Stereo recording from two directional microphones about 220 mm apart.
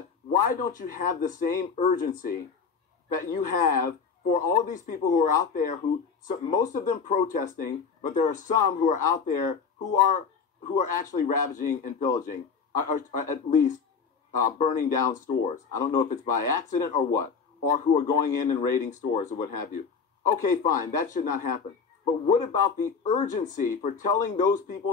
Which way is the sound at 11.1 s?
35° left (ahead or behind).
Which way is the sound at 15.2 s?
35° left (ahead or behind).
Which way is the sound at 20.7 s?
35° left (ahead or behind).